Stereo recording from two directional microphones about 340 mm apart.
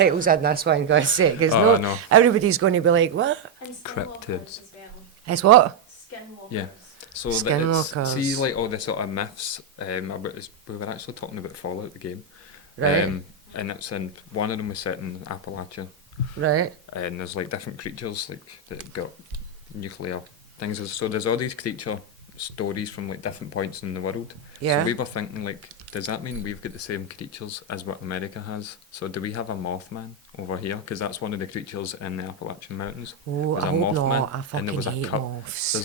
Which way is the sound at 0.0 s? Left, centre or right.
Right.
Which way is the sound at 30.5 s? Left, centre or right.
Left.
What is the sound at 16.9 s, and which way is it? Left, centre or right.
Speech, left.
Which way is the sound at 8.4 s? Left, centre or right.
Left.